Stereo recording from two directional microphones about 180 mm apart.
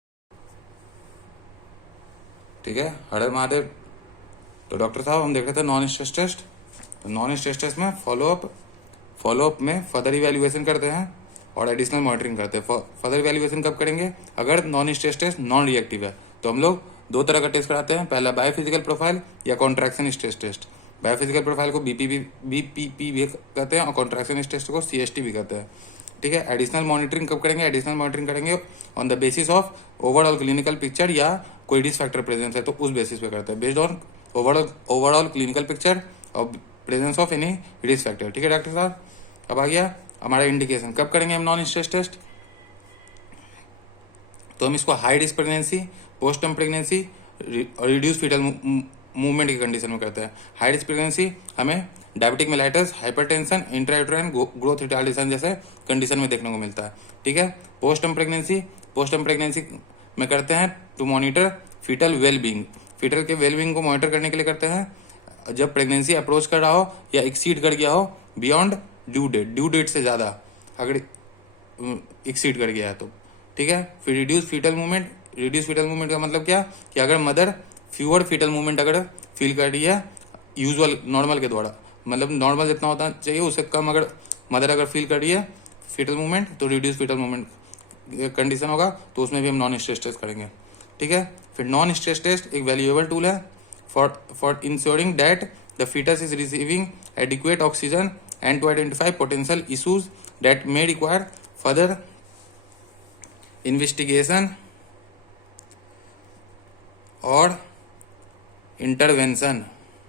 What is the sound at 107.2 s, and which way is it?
Speech, 50° left (ahead or behind).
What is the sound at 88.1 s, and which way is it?
Speech, 35° left (ahead or behind).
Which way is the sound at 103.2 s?
50° left (ahead or behind).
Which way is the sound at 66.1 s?
40° left (ahead or behind).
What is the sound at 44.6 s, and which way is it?
Speech, 45° left (ahead or behind).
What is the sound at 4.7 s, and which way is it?
A man's voice, 35° left (ahead or behind).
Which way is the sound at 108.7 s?
50° left (ahead or behind).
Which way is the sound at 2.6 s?
35° left (ahead or behind).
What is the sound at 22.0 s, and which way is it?
Speech, 40° left (ahead or behind).